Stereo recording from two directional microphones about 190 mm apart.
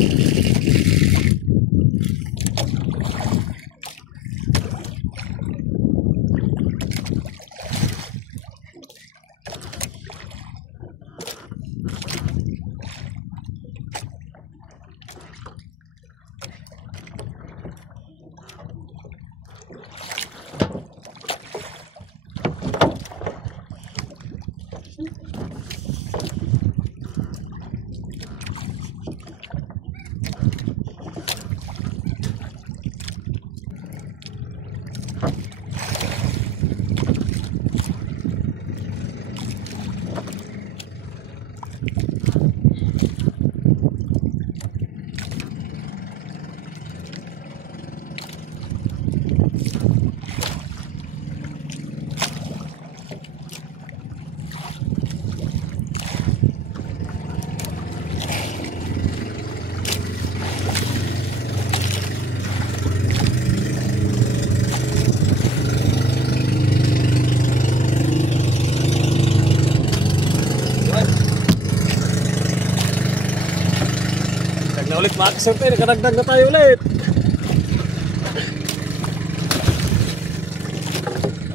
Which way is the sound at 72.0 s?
15° left (ahead or behind).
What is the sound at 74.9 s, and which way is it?
Speech, 20° right (ahead or behind).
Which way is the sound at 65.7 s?
60° left (ahead or behind).